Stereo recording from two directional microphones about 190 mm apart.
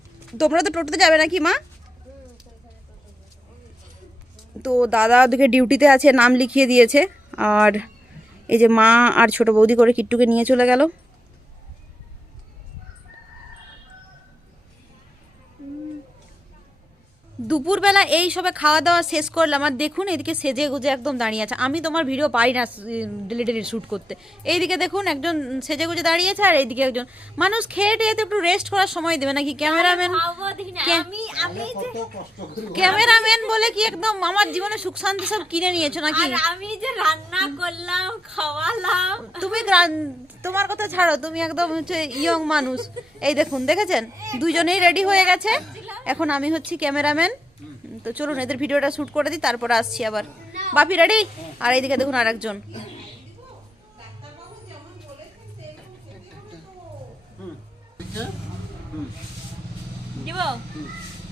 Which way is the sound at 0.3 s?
Centre (ahead or behind).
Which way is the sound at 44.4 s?
5° right (ahead or behind).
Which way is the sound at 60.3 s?
Centre (ahead or behind).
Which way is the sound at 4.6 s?
5° right (ahead or behind).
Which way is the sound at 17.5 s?
5° right (ahead or behind).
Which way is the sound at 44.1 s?
15° right (ahead or behind).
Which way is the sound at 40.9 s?
10° right (ahead or behind).